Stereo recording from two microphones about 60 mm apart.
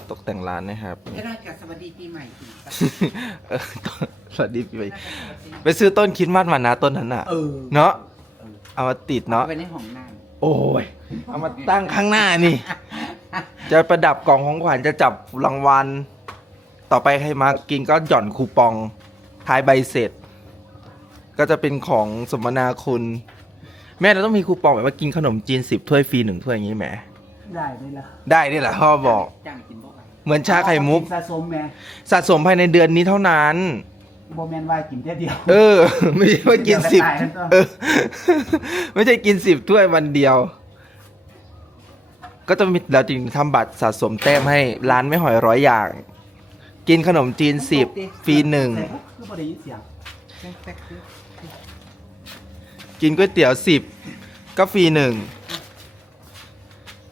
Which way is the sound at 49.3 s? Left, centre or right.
Left.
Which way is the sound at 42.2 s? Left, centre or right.
Centre.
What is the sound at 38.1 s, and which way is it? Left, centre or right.
Speech, centre.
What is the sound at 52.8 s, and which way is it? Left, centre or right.
Speech, centre.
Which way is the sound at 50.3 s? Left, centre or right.
Centre.